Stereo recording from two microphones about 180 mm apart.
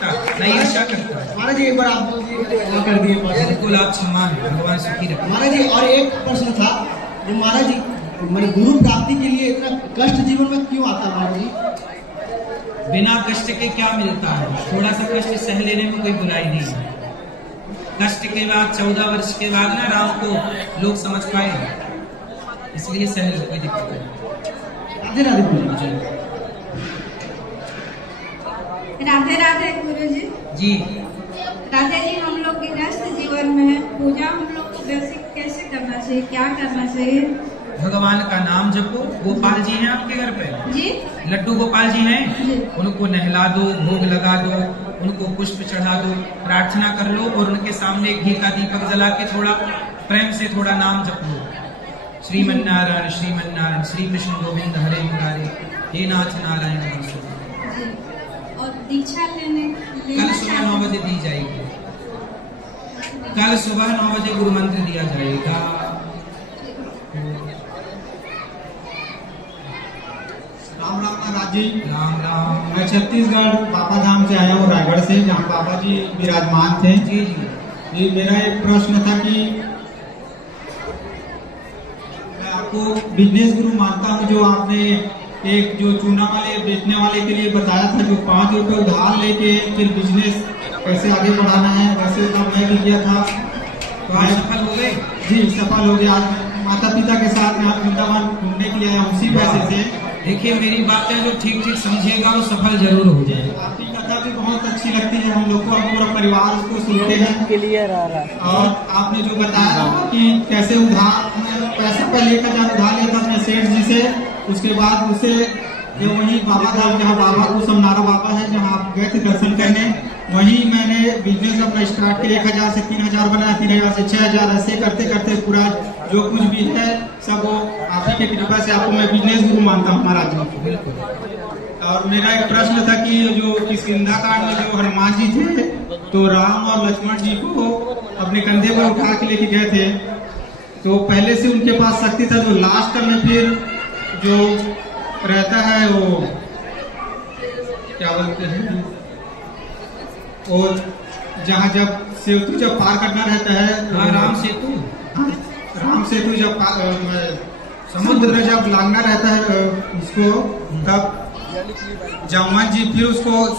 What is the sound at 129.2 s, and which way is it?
A man's voice, 50° left (ahead or behind).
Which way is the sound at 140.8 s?
55° left (ahead or behind).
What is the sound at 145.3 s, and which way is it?
A man's voice, 60° left (ahead or behind).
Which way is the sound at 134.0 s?
50° left (ahead or behind).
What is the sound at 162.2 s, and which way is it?
A man's voice, 70° left (ahead or behind).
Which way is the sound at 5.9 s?
50° left (ahead or behind).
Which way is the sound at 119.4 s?
50° left (ahead or behind).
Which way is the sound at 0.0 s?
45° left (ahead or behind).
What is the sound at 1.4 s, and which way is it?
A man's voice, 60° left (ahead or behind).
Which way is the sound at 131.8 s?
50° left (ahead or behind).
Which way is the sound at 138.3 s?
50° left (ahead or behind).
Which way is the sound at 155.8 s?
50° left (ahead or behind).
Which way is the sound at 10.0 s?
50° left (ahead or behind).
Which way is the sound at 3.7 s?
50° left (ahead or behind).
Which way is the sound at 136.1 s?
50° left (ahead or behind).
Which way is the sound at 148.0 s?
60° left (ahead or behind).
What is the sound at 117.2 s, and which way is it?
A man's voice, 50° left (ahead or behind).